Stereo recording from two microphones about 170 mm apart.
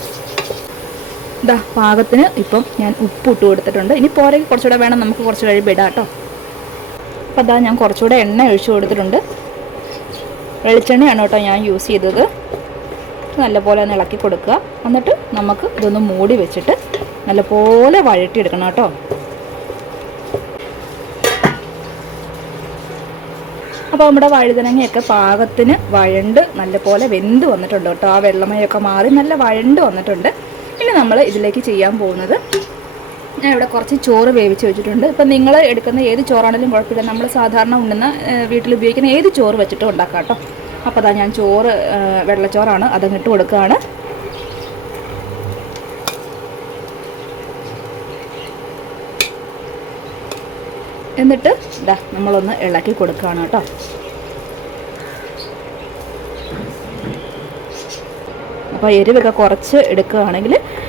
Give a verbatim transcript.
ഇതാ പാകത്തിന് ഇപ്പം ഞാൻ ഉപ്പ് ഇട്ട് കൊടുത്തിട്ടുണ്ട്. ഇനി പോരെങ്കിൽ കുറച്ചുകൂടെ വേണം, നമുക്ക് കുറച്ച് കഴിയുമ്പോൾ ഇടാം കേട്ടോ. അപ്പോൾ അതാ ഞാൻ കുറച്ചുകൂടെ എണ്ണ ഒഴിച്ച് കൊടുത്തിട്ടുണ്ട്. വെളിച്ചെണ്ണയാണ് കേട്ടോ ഞാൻ യൂസ് ചെയ്തത്. നല്ലപോലെ ഒന്ന് ഇളക്കി കൊടുക്കുക. എന്നിട്ട് നമുക്ക് ഇതൊന്ന് മൂടി വെച്ചിട്ട് നല്ലപോലെ വഴറ്റിയെടുക്കണം കേട്ടോ. അപ്പോൾ നമ്മുടെ വഴുതനങ്ങയൊക്കെ പാകത്തിന് വഴണ്ട് നല്ലപോലെ വെന്ത് വന്നിട്ടുണ്ട് കേട്ടോ. ആ വെള്ളമയൊക്കെ മാറി നല്ല വഴണ്ട് വന്നിട്ടുണ്ട്. ഇനി നമ്മൾ ഇതിലേക്ക് ചെയ്യാൻ പോകുന്നത്, ഞാൻ ഇവിടെ കുറച്ച് ചോറ് വേവിച്ച് വെച്ചിട്ടുണ്ട്. ഇപ്പം നിങ്ങൾ എടുക്കുന്ന ഏത് ചോറാണെങ്കിലും കുഴപ്പമില്ല, നമ്മൾ സാധാരണ ഉണ്ണുന്ന വീട്ടിൽ ഉപയോഗിക്കുന്ന ഏത് ചോറ് വെച്ചിട്ടും ഉണ്ടാക്കാം കേട്ടോ. അപ്പോൾ അതാ ഞാൻ ചോറ്, വെള്ളച്ചോറാണ്, അതങ്ങിട്ട് കൊടുക്കുകയാണ്. എന്നിട്ട് ഇതാ നമ്മളൊന്ന് ഇളക്കി കൊടുക്കുകയാണ് കേട്ടോ. അപ്പോൾ എരിവൊക്കെ കുറച്ച് എടുക്കുകയാണെങ്കിൽ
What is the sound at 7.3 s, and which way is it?
Speech, 40° right (ahead or behind).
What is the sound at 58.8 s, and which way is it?
A woman's voice, 40° right (ahead or behind).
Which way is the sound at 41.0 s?
60° right (ahead or behind).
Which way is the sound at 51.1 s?
45° right (ahead or behind).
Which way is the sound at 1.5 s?
55° right (ahead or behind).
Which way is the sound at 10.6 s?
40° right (ahead or behind).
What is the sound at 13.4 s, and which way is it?
A woman's voice, 35° right (ahead or behind).